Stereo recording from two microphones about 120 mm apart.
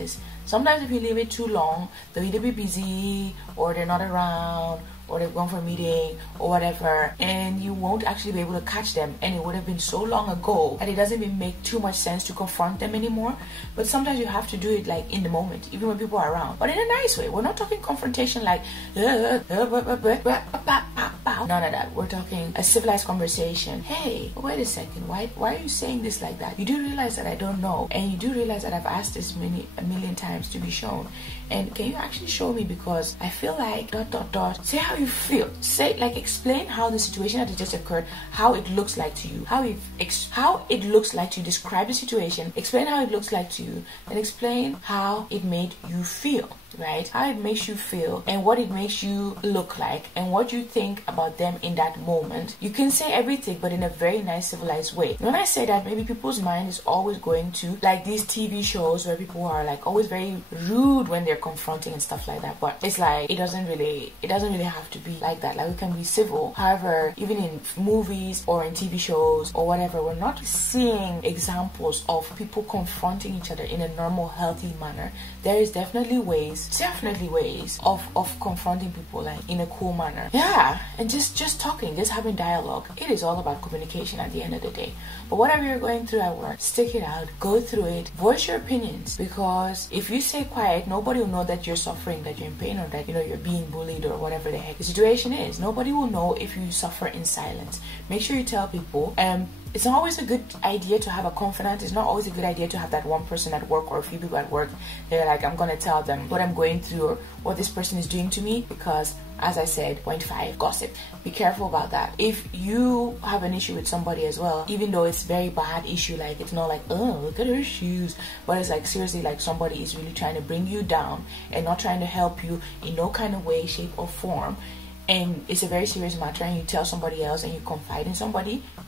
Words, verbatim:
Sometimes if you leave it too long, they'll either be busy or they're not around or they've gone for a meeting or whatever, and you won't actually be able to catch them, and it would have been so long ago that it doesn't even make too much sense to confront them anymore. But sometimes you have to do it like in the moment, even when people are around, but in a nice way. We're not talking confrontation like uh, uh, uh, uh, uh, uh, uh, none of that. We're talking a civilized conversation. Hey, wait a second, why why are you saying this like that? You do realize that I don't know, and you do realize that I've asked this many a million times to be shown, and can you actually show me, because I feel like dot dot dot. Say how you feel. Say, like, explain how the situation that just occurred, how it looks like to you, how it ex how it looks like to you. Describe the situation, explain how it looks like to you, and explain how it made you feel, right? How it makes you feel and what it makes you look like and what you think about them in that moment. You can say everything, but in a very nice, civilized way. When I say that, maybe people's mind is always going to like these T V shows where people are like always very rude when they're confronting and stuff like that, but it's like it doesn't really it doesn't really have to be like that. Like, we can be civil. However, even in movies or in T V shows or whatever, we're not seeing examples of people confronting each other in a normal, healthy manner. There is definitely ways definitely ways of of confronting people like in a cool manner, yeah, and just just talking, just having dialogue. It is all about communication at the end of the day. But whatever you're going through at work, stick it out, go through it, voice your opinions, because if you stay quiet, nobody will know that you're suffering, that you're in pain, or that, you know, you're being bullied or whatever the heck the situation is. Nobody will know if you suffer in silence. Make sure you tell people. um It's not always a good idea to have a confidant. It's not always a good idea to have that one person at work or a few people at work. They're like, I'm gonna tell them what I'm going through or what this person is doing to me, because, as I said, point five, gossip. Be careful about that. If you have an issue with somebody as well, even though it's very bad issue, like it's not like, oh, look at her shoes, but it's like seriously, like somebody is really trying to bring you down and not trying to help you in no kind of way, shape or form, and it's a very serious matter, and you tell somebody else and you confide in somebody,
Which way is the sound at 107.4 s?
20° left (ahead or behind).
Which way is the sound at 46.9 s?
20° left (ahead or behind).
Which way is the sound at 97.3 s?
20° left (ahead or behind).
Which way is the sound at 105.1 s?
20° left (ahead or behind).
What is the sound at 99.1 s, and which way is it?
A woman's voice, 20° left (ahead or behind).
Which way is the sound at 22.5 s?
20° left (ahead or behind).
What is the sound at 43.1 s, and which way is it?
Speech, 20° left (ahead or behind).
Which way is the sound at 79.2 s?
20° left (ahead or behind).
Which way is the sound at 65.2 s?
20° left (ahead or behind).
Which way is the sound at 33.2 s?
15° left (ahead or behind).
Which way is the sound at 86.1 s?
20° left (ahead or behind).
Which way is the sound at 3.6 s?
20° left (ahead or behind).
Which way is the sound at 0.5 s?
20° left (ahead or behind).